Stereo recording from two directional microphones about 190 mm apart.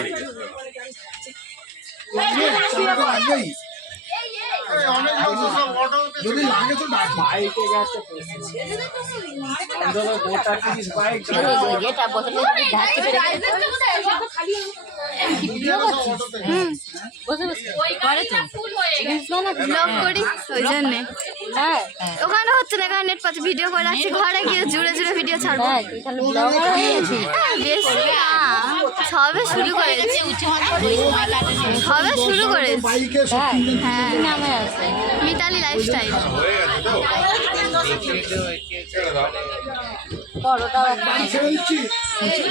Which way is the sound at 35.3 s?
5° right (ahead or behind).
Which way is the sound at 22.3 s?
10° right (ahead or behind).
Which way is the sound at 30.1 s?
40° left (ahead or behind).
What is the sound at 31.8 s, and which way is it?
A woman's voice, 5° right (ahead or behind).